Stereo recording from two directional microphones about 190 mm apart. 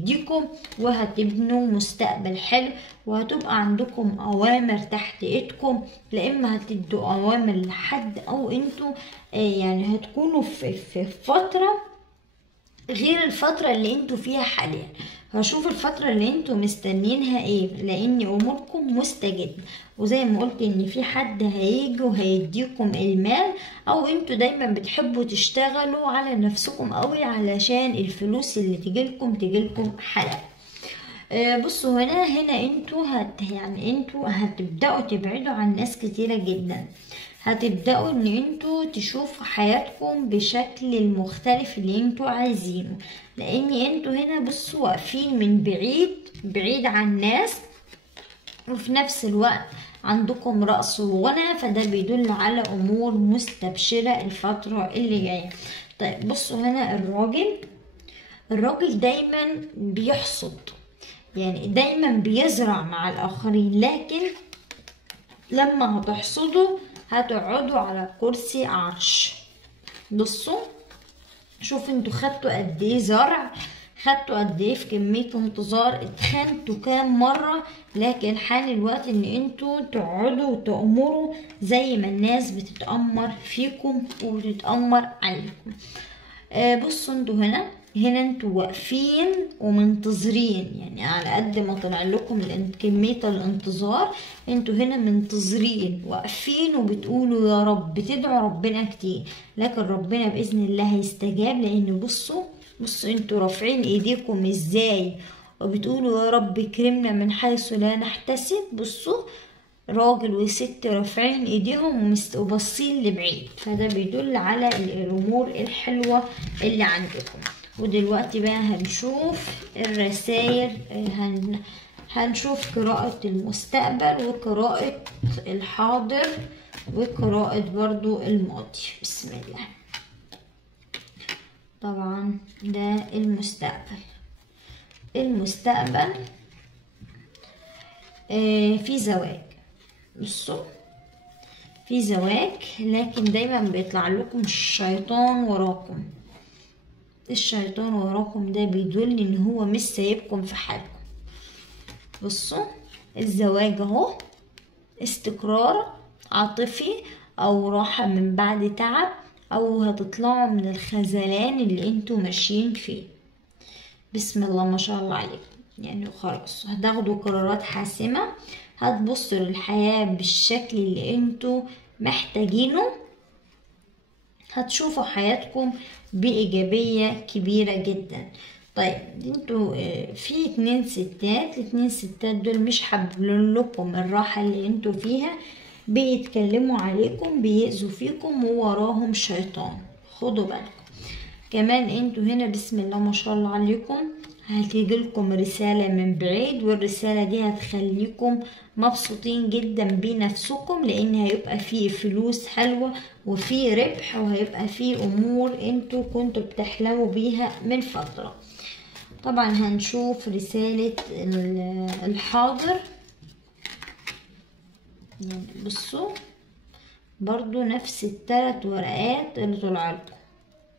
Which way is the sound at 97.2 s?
25° left (ahead or behind).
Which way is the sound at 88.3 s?
35° left (ahead or behind).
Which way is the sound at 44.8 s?
35° left (ahead or behind).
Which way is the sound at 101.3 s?
35° left (ahead or behind).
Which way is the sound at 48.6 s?
30° left (ahead or behind).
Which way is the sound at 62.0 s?
35° left (ahead or behind).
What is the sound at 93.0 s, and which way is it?
Speech, 30° left (ahead or behind).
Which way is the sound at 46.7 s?
45° left (ahead or behind).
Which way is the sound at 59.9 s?
30° left (ahead or behind).